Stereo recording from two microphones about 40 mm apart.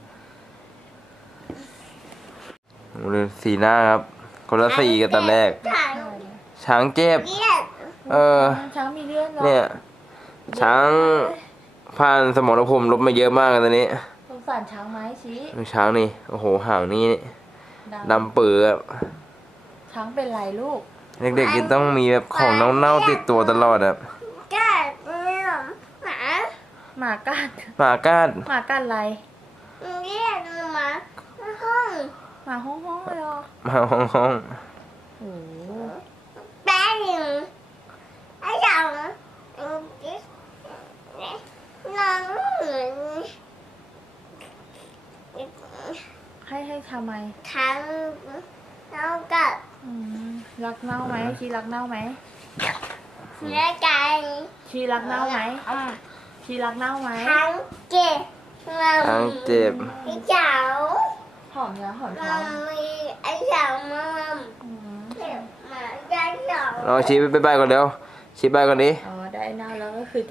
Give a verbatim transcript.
สีหน้าครับคนละสีกันตอนแรกช้างเจ็บเออช้างมีเลือดเนี่ยช้างผ่านสมรภูมิลบมาเยอะมากตอนนี้สงสารช้างไหมชี้ช้างนี่โอ้โหหางนี่ดำเปื่อยช้างเป็นไรลูกเด็กๆยังต้องมีแบบของเน่าๆติดตัวตลอดครับกัดหมาหมากัดหมากัดหมากัดอะไรเนี่ยดูหมาห้องหมาห้องห้องเลยอ่ะหมาห้องห้องโอ้แป๊ะหนึ่งไอ้จังน้องให้ให้ทำไมทำน้องกัดรักเน่าไหมชีรักเน่าไหมชีรักไก่ชีรักเน่าไหมชีรักเน่าไหมทั้งเจ็บทั้งเจ็บไอ้เจ้าหอมเนื้อหอมท้องไอ้เจ้ามัมเจ็บมาได้เจ้าเราชี้ไปไปก่อนเดี๋ยวชี้ไปก่อนดิอ๋อได้เน่าแล้วก็คือ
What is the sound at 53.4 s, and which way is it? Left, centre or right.
A child's voice, centre.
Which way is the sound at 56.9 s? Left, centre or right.
Centre.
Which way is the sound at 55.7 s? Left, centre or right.
Left.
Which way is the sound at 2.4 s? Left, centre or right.
Centre.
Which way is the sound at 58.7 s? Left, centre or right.
Centre.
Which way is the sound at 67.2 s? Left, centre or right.
Centre.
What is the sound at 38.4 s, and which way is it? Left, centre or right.
Babbling, centre.